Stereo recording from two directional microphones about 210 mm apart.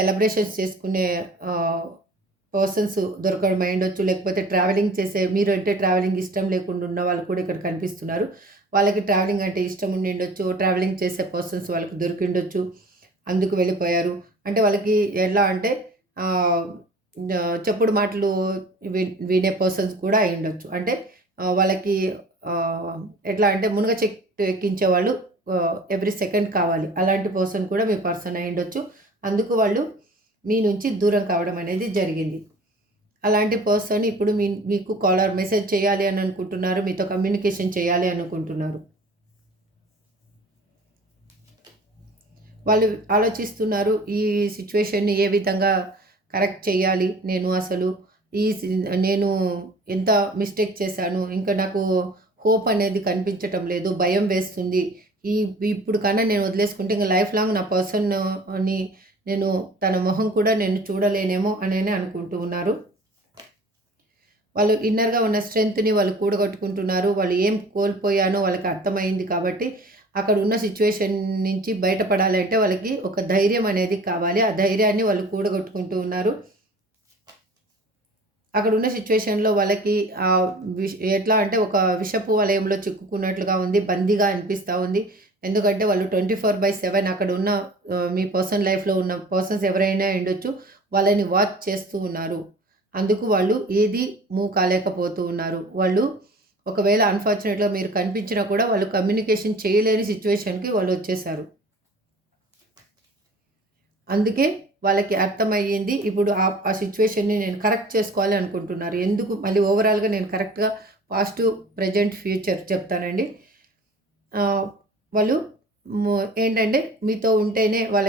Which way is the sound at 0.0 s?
45° right (ahead or behind).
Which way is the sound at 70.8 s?
45° right (ahead or behind).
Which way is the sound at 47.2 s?
45° right (ahead or behind).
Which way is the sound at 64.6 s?
45° right (ahead or behind).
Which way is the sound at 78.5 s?
45° right (ahead or behind).